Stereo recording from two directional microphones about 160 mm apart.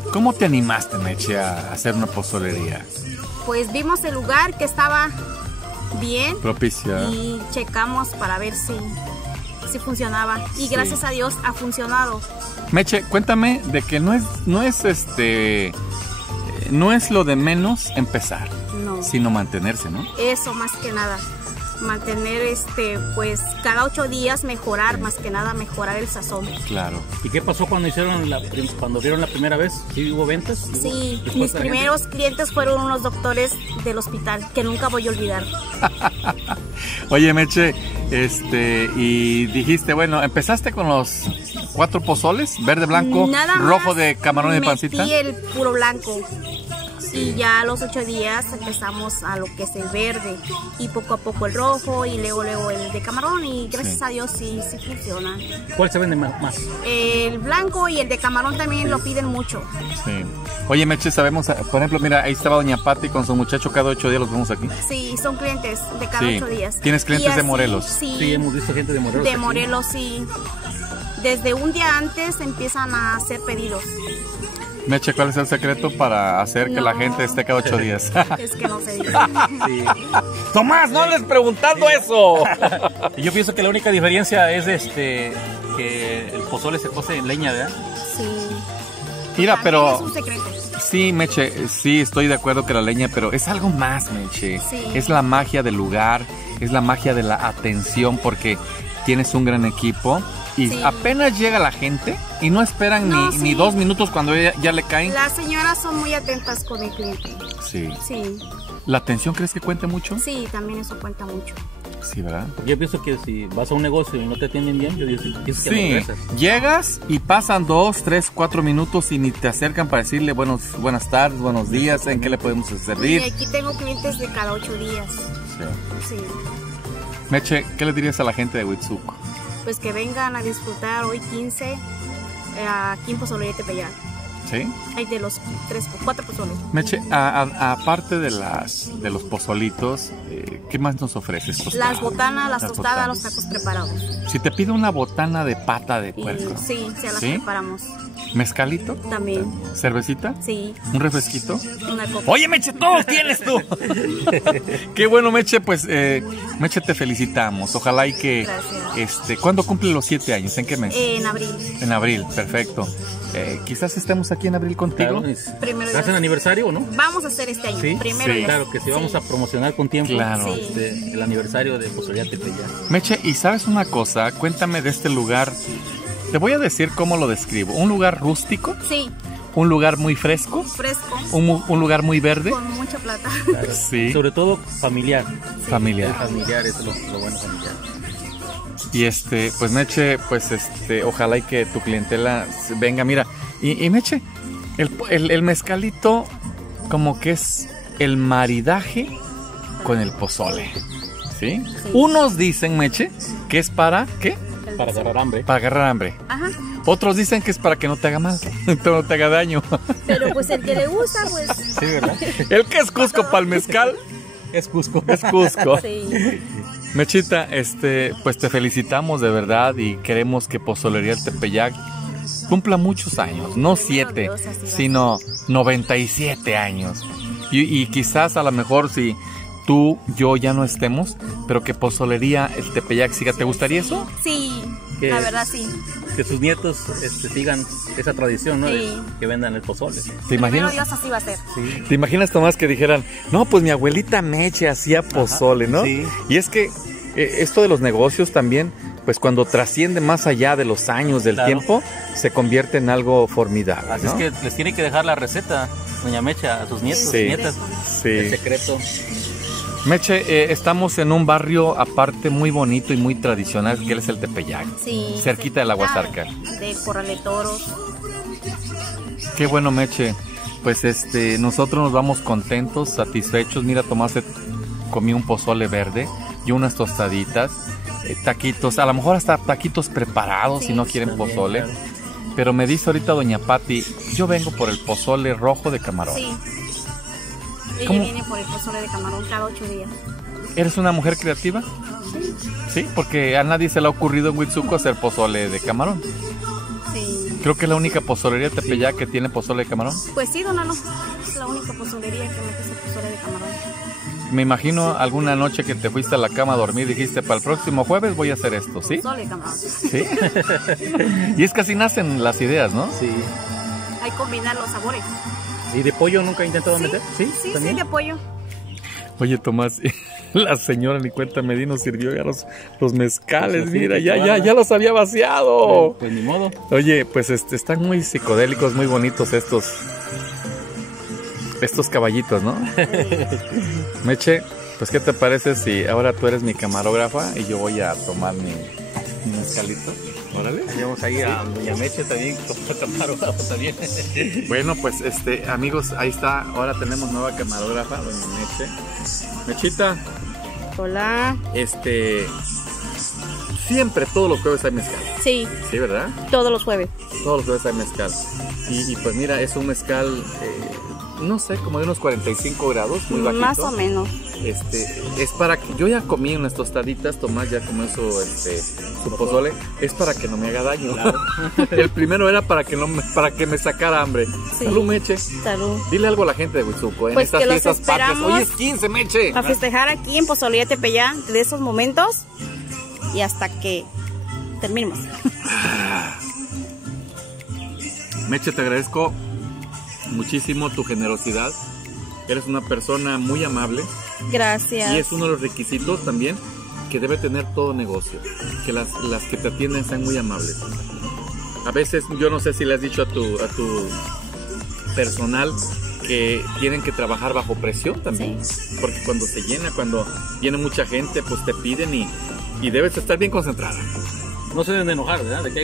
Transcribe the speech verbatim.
¿Cómo te animaste, Meche, a hacer una pozolería? Pues vimos el lugar que estaba bien. Propicio. Y checamos para ver si, si funcionaba. Y sí, gracias a Dios ha funcionado. Meche, cuéntame de que no es, no es este, no es lo de menos empezar, no, sino mantenerse, ¿no? Eso más que nada. Mantener, este, pues, cada ocho días mejorar, sí, más que nada mejorar el sazón. Claro. ¿Y qué pasó cuando hicieron la, cuando vieron la primera vez? ¿Sí hubo ventas? Sí, ¿Hubo mis primeros gente? clientes fueron unos doctores del hospital que nunca voy a olvidar. Oye, Meche, este, y dijiste, bueno, empezaste con los cuatro pozoles, verde, blanco, nada rojo de camarón y pancita. Y el puro blanco. Y ya a los ocho días empezamos a lo que es el verde y poco a poco el rojo y luego luego el de camarón y gracias sí. a Dios sí, sí funciona. ¿Cuál se vende más? El blanco y el de camarón también sí. lo piden mucho. Sí. Oye, Meche, sabemos, por ejemplo, mira, ahí estaba doña Pati con su muchacho, cada ocho días los vemos aquí. Sí, son clientes de cada sí. ocho días. ¿Tienes clientes así, de Morelos? Sí. Sí, hemos visto gente de Morelos. De aquí. Morelos, sí. Desde un día antes empiezan a hacer pedidos. Meche, ¿cuál es el secreto para hacer que no. la gente esté cada ocho días? Es que no se dice. Sí. Tomás, no les preguntando sí. eso. Yo pienso que la única diferencia es este que el pozole se cose en leña, ¿verdad? Sí. Mira, pero... es un secreto. Sí, Meche, sí, estoy de acuerdo que la leña, pero es algo más, Meche. Sí. Es la magia del lugar, es la magia de la atención, porque tienes un gran equipo. Y sí. apenas llega la gente y no esperan no, ni, sí. ni dos minutos cuando ya, ya le caen. Las señoras son muy atentas con el cliente. Sí. Sí. ¿La atención crees que cuente mucho? Sí, también eso cuenta mucho. Sí, ¿verdad? Yo pienso que si vas a un negocio y no te atienden bien, yo pienso que sí. no llegas y pasan dos, tres, cuatro minutos y ni te acercan para decirle buenos, buenas tardes, buenos días, en qué le podemos servir. Y aquí tengo clientes de cada ocho días. Sí. Sí. Meche, ¿qué le dirías a la gente de Huitzuco? Pues que vengan a disfrutar hoy quince eh, aquí en Pozolería Tepeyac. ¿Sí? Hay de los tres, cuatro pozoles. Meche, aparte de las de los pozolitos, eh, ¿qué más nos ofreces? Tostadas, las botanas, las, las tostadas, botanas. Los tacos preparados. Si te pido una botana de pata de puerco. Y, sí, se las ¿sí? preparamos. ¿Mezcalito? También. ¿Cervecita? Sí. ¿Un refresquito? Una copa. Oye, Meche, todos tienes tú. Qué bueno, Meche, pues, eh, Meche, te felicitamos. Ojalá y que... Gracias. Este, ¿cuándo cumple los siete años? ¿En qué mes? Eh, en abril. En abril, perfecto. Eh, quizás estemos aquí en abril contigo. Claro, ¿hacen aniversario o no? Vamos a hacer este año. ¿Sí? Primero sí. Claro que sí, vamos sí. a promocionar con tiempo claro. sí. este, el aniversario de Pozolería Tepeyac. Meche, y sabes una cosa, cuéntame de este lugar. Te voy a decir cómo lo describo. ¿Un lugar rústico? Sí. ¿Un lugar muy fresco? Fresco. ¿Un, un lugar muy verde? Con mucha plata. Claro. Sí. Sobre todo familiar. Sí. Familiar. Familiar, eso es lo, lo bueno familiar. Y este, pues Meche, pues este, ojalá y que tu clientela venga, mira. Y, y Meche, el, el, el mezcalito como que es el maridaje con el pozole. ¿Sí? Sí. Unos dicen, Meche, que es para, ¿qué? Para agarrar hambre. Para agarrar hambre. Ajá. Otros dicen que es para que no te haga mal, no te haga daño. Pero pues el que le gusta, pues... Sí, ¿verdad? El que es Cusco para el mezcal. Es Cusco. Es Cusco. Sí. Mechita, este, pues te felicitamos de verdad y queremos que Pozolería El Tepeyac cumpla muchos años, no siete, sino noventa y siete años. Y, y quizás a lo mejor si tú, yo ya no estemos, pero que Pozolería El Tepeyac siga. ¿Te gustaría eso? Sí, que, la verdad sí. Que sus nietos este, sigan esa tradición, ¿no? Sí. De que vendan el pozole. ¿Te imaginas? Dios, así va a ser. Sí. ¿Te imaginas, Tomás, que dijeran, no, pues mi abuelita Meche hacía pozole, ajá, ¿no? Sí. Y es que eh, esto de los negocios también, pues cuando trasciende más allá de los años, del claro. tiempo, se convierte en algo formidable, así, ¿no? Es que les tiene que dejar la receta, doña Mecha, a sus nietos, sí. nietas, sí. el secreto. Meche, eh, estamos en un barrio aparte muy bonito y muy tradicional, que es el Tepeyac, sí, cerquita de la Huasarca. De Corral de Toros. Qué bueno, Meche. Pues este, nosotros nos vamos contentos, satisfechos. Mira, Tomás se comió un pozole verde y unas tostaditas, eh, taquitos, a lo mejor hasta taquitos preparados, sí, si no quieren también, pozole. Claro. Pero me dice ahorita doña Pati, yo vengo por el pozole rojo de camarón. Sí. Ella ¿Cómo? viene por el pozole de camarón cada ocho días. ¿Eres una mujer creativa? Sí. Sí, porque a nadie se le ha ocurrido en Huitzuco hacer pozole de camarón. Sí. Creo que es la única pozolería de Tepeyac sí. que tiene pozole de camarón. Pues sí, don Lalo. Es la única pozolería que mete ese pozole de camarón. Me imagino sí. alguna noche que te fuiste a la cama a dormir y dijiste, para el próximo jueves voy a hacer esto, ¿sí? Pozole de camarón. Sí. Y es que así nacen las ideas, ¿no? Sí. Hay que combinar los sabores. ¿Y de pollo nunca he intentado ¿Sí? meter? Sí, sí, ¿también? sí, de pollo. Oye, Tomás, la señora ni cuenta me di, nos sirvió ya los, los mezcales, pues mira, ya, ya, ya los había vaciado. Pues, pues ni modo. Oye, pues este, están muy psicodélicos, muy bonitos estos, estos caballitos, ¿no? Meche, pues ¿qué te parece si ahora tú eres mi camarógrafa y yo voy a tomar mi, mi mezcalito? Órale. Vamos ahí a doña Meche también, camarógrafa también. Bueno, pues este, amigos, ahí está. Ahora tenemos nueva camarógrafa, doña Meche. Mechita. Hola. Este, siempre, todos los jueves hay mezcal. Sí. Sí, ¿verdad? Todos los jueves. Todos los jueves hay mezcal. Y, y pues mira, es un mezcal, eh, no sé, como de unos cuarenta y cinco grados, muy bajito. Más o menos. Este, es para que, yo ya comí unas tostaditas, Tomás ya comió su, este, su pozole, es para que no me haga daño. Claro. El primero era para que no me, para que me sacara hambre. Sí. Salud, Meche. Salud. Dile algo a la gente de Huitzuco, en pues estas fiestas patrias. Hoy es quince, Meche. A festejar aquí en Pozolería Tepeyac de esos momentos y hasta que terminemos. Meche, te agradezco muchísimo tu generosidad. Eres una persona muy amable. Gracias. Y es uno de los requisitos también que debe tener todo negocio, que las, las que te atienden sean muy amables. A veces, yo no sé si le has dicho a tu, a tu personal que tienen que trabajar bajo presión también, sí. porque cuando se llena, cuando viene mucha gente, pues te piden y, y debes estar bien concentrada. No se deben enojar, ¿verdad? De que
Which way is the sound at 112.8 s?
50° right (ahead or behind).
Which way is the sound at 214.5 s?
75° right (ahead or behind).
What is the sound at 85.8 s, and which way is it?
Music, centre (ahead or behind).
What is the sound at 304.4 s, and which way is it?
Speech, 5° right (ahead or behind).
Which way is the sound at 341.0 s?
35° left (ahead or behind).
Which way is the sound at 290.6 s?
Centre (ahead or behind).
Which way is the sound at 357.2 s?
15° right (ahead or behind).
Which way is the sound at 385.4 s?
5° left (ahead or behind).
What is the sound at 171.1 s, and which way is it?
A man's voice, 60° right (ahead or behind).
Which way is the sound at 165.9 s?
80° right.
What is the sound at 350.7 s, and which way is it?
Speech, 10° left (ahead or behind).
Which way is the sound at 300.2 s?
Centre (ahead or behind).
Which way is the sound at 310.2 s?
55° right (ahead or behind).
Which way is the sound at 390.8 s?
15° right (ahead or behind).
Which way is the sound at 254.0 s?
5° left (ahead or behind).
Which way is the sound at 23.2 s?
Centre (ahead or behind).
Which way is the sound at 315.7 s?
65° right (ahead or behind).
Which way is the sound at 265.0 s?
25° right (ahead or behind).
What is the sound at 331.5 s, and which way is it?
Speech, 10° left (ahead or behind).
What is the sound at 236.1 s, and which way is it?
Speech, 65° right (ahead or behind).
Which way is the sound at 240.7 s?
10° left (ahead or behind).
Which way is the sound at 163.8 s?
15° right (ahead or behind).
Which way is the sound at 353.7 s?
10° right (ahead or behind).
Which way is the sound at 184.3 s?
65° right (ahead or behind).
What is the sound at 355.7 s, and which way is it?
Speech, 5° right (ahead or behind).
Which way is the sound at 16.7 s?
Centre (ahead or behind).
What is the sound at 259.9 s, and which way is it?
Speech, 5° right (ahead or behind).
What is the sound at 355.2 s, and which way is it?
Speech, 5° left (ahead or behind).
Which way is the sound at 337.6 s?
10° right (ahead or behind).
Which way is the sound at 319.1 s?
5° right (ahead or behind).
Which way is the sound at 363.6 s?
10° left (ahead or behind).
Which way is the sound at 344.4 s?
Centre (ahead or behind).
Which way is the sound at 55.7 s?
65° right (ahead or behind).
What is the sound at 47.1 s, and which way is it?
Speech, centre (ahead or behind).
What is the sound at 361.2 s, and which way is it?
Speech, 15° right (ahead or behind).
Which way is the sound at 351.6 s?
10° right (ahead or behind).